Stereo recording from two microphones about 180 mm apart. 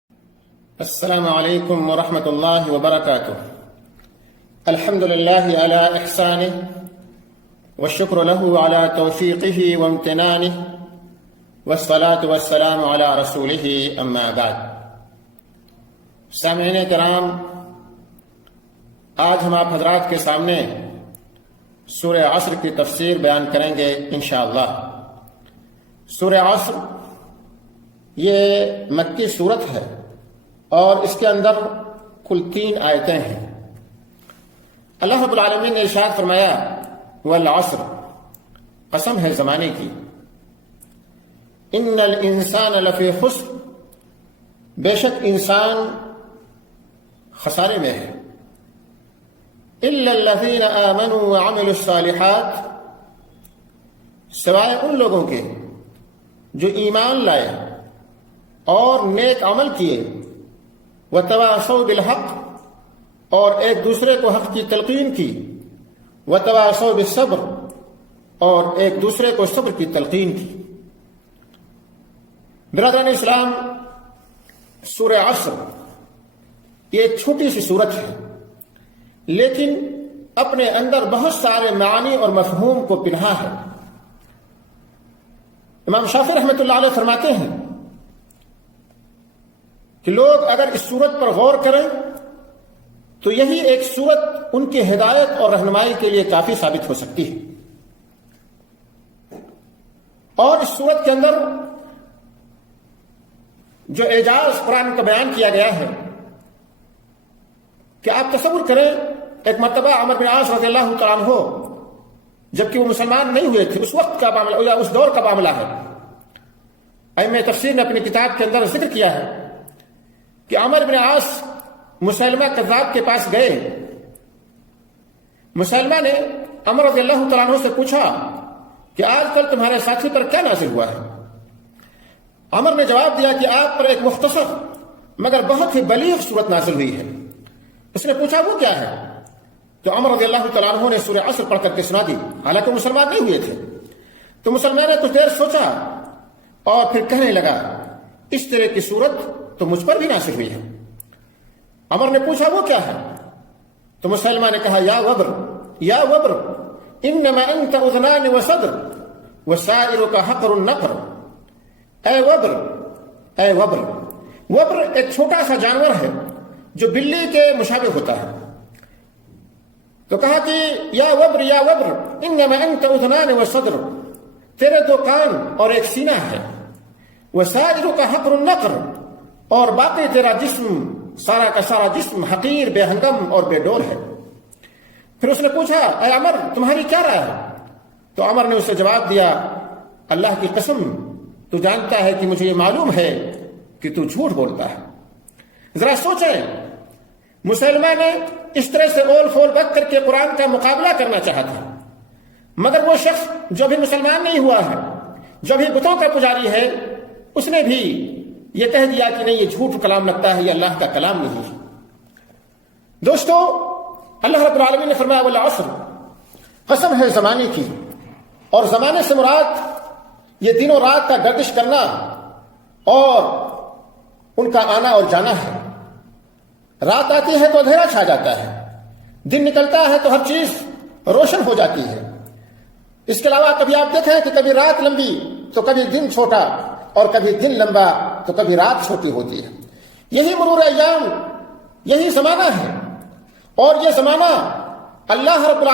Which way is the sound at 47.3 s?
45° right (ahead or behind).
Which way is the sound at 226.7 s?
30° right (ahead or behind).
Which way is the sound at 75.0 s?
45° right (ahead or behind).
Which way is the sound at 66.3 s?
35° right (ahead or behind).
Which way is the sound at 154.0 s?
45° right (ahead or behind).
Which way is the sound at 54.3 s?
40° right (ahead or behind).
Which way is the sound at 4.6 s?
35° right (ahead or behind).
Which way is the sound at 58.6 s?
45° right (ahead or behind).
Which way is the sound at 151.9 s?
45° right (ahead or behind).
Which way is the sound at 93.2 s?
40° right (ahead or behind).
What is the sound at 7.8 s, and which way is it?
A man's voice, 40° right (ahead or behind).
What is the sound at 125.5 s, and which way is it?
A man's voice, 45° right (ahead or behind).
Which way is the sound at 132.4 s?
40° right (ahead or behind).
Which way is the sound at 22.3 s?
40° right (ahead or behind).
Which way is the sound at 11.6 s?
40° right (ahead or behind).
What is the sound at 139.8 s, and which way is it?
A man's voice, 45° right (ahead or behind).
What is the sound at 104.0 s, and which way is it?
Speech, 45° right (ahead or behind).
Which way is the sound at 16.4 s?
40° right (ahead or behind).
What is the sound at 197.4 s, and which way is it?
A man's voice, 50° right (ahead or behind).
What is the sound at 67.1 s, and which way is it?
Speech, 30° right (ahead or behind).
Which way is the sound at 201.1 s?
45° right (ahead or behind).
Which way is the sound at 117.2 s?
45° right (ahead or behind).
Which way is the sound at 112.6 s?
45° right (ahead or behind).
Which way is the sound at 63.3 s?
45° right (ahead or behind).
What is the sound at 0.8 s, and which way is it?
A man's voice, 40° right (ahead or behind).